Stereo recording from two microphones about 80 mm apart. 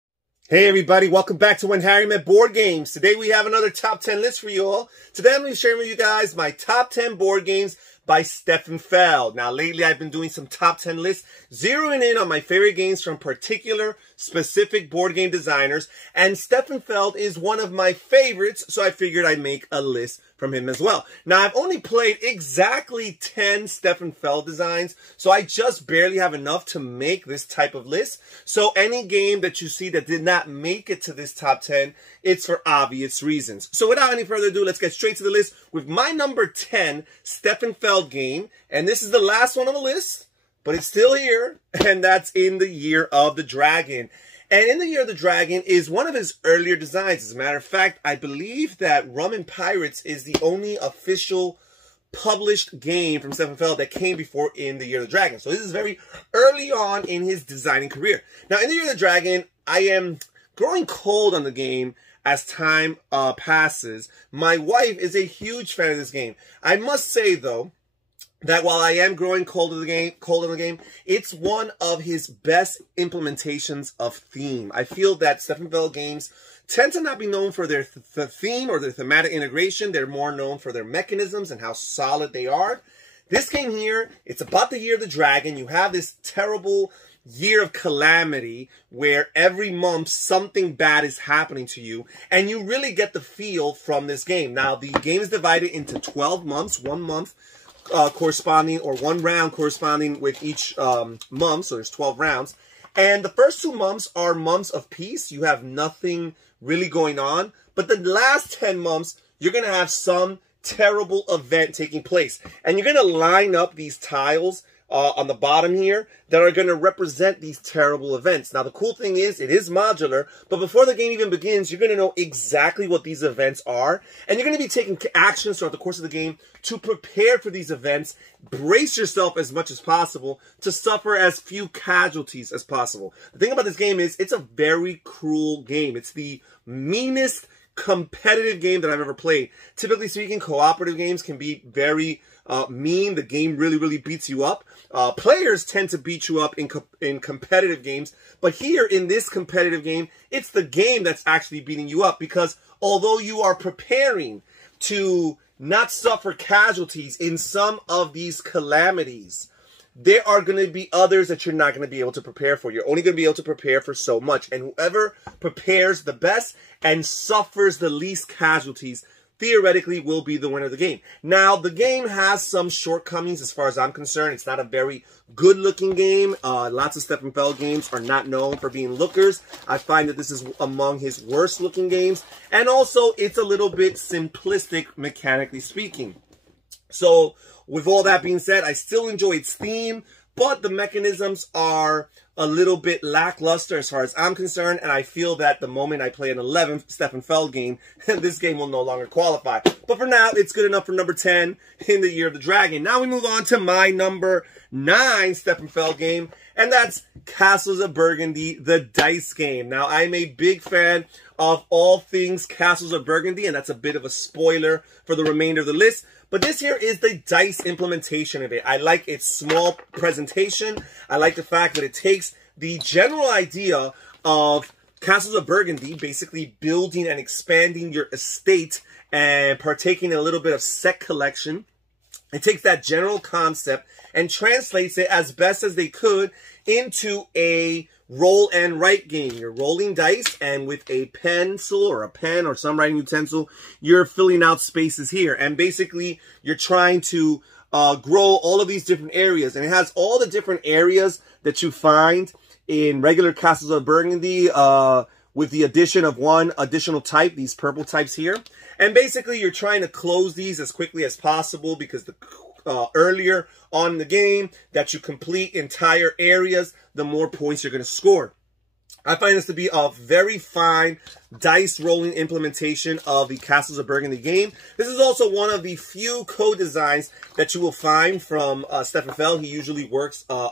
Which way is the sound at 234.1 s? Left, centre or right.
Right.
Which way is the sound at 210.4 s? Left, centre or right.
Right.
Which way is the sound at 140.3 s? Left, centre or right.
Right.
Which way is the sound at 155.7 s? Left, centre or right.
Right.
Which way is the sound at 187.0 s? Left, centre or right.
Right.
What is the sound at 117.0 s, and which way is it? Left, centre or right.
Speech, right.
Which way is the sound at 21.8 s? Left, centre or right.
Right.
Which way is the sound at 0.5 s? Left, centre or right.
Right.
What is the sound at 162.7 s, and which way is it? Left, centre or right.
Speech, centre.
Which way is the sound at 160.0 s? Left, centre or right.
Right.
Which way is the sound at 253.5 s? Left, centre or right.
Right.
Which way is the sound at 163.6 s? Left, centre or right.
Right.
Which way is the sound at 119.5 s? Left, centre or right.
Right.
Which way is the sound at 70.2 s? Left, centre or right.
Right.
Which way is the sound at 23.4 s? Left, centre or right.
Right.